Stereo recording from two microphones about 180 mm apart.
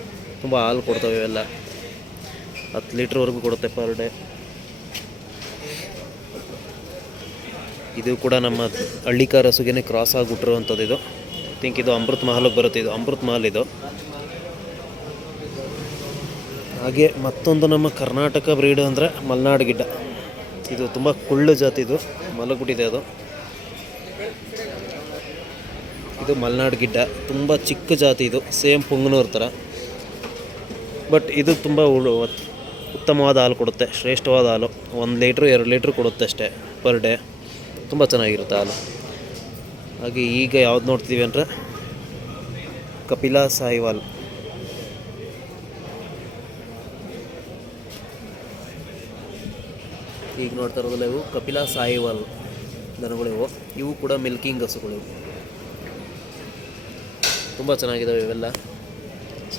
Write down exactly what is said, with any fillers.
ತುಂಬ ಹಾಲು ಕೊಡ್ತವೆ ಇವೆಲ್ಲ. ಹತ್ತು ಲೀಟ್ರ್ವರೆಗೂ ಕೊಡುತ್ತೆ ಪರ್ ಡೇ. ಇದು ಕೂಡ ನಮ್ಮ ಹಳ್ಳಿಕಾರ ಹಸುಗೆ ಕ್ರಾಸ್ ಆಗಿಬಿಟ್ಟಿರುವಂಥದ್ದು. ಇದು ಐ ಥಿಂಕ್ ಇದು ಅಮೃತ್ ಮಹಲ್ಗೆ ಬರುತ್ತೆ. ಇದು ಅಮೃತ್ ಮಹಲ್ ಇದು. ಹಾಗೆ ಮತ್ತೊಂದು ನಮ್ಮ ಕರ್ನಾಟಕ ಬ್ರೀಡ್ ಅಂದರೆ ಮಲೆನಾಡು ಗಿಡ್ಡ. ಇದು ತುಂಬ ಕುಳ್ಳು ಜಾತಿ. ಇದು ಮಲಗ್ಬಿಟ್ಟಿದೆ. ಅದು ಇದು ಮಲೆನಾಡು ಗಿಡ್ಡ, ತುಂಬ ಚಿಕ್ಕ ಜಾತಿ. ಇದು ಸೇಮ್ ಪುಂಗನೂರು ಥರ, ಬಟ್ ಇದು ತುಂಬ ಉತ್ತಮವಾದ ಹಾಲು ಕೊಡುತ್ತೆ, ಶ್ರೇಷ್ಠವಾದ ಹಾಲು. ಒಂದು ಲೀಟ್ರು ಎರಡು ಲೀಟ್ರ್ ಕೊಡುತ್ತೆ ಅಷ್ಟೇ ಪರ್ ಡೇ. ತುಂಬ ಚೆನ್ನಾಗಿರುತ್ತೆ ಹಾಲು. ಹಾಗೆ ಈಗ ಯಾವ್ದು ನೋಡ್ತೀವಿ ಅಂದರೆ ಕಪಿಲಾ ಸಾಹಿವಾಲ್. ಈಗ ನೋಡ್ತಾ ಇರೋದಿಲ್ಲ, ಇವು ಕಪಿಲಾ ಸಾಹಿವಾಲ್ ದನಗಳಿವು. ಇವು ಕೂಡ ಮಿಲ್ಕಿಂಗ್ ಹಸುಗಳು. ತುಂಬ ಚೆನ್ನಾಗಿದ್ದಾವೆ ಇವೆಲ್ಲ. ಸೊ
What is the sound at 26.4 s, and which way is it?
Speech, 25° right (ahead or behind).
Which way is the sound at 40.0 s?
5° left (ahead or behind).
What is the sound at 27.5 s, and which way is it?
Speech, 40° right (ahead or behind).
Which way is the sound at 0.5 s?
5° left (ahead or behind).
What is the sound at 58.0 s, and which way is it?
Speech, 20° left (ahead or behind).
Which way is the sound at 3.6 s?
10° right (ahead or behind).